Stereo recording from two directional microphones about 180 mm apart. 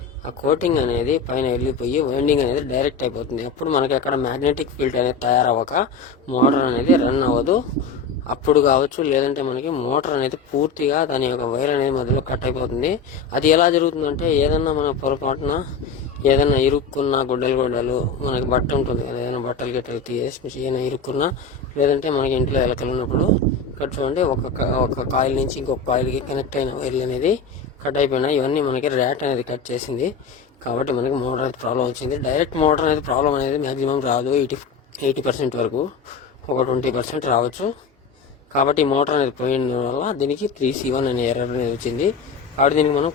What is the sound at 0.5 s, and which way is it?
Speech, 45° left (ahead or behind).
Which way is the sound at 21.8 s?
45° left (ahead or behind).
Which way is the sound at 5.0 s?
45° left (ahead or behind).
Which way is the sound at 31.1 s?
35° left (ahead or behind).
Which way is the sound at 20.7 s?
45° left (ahead or behind).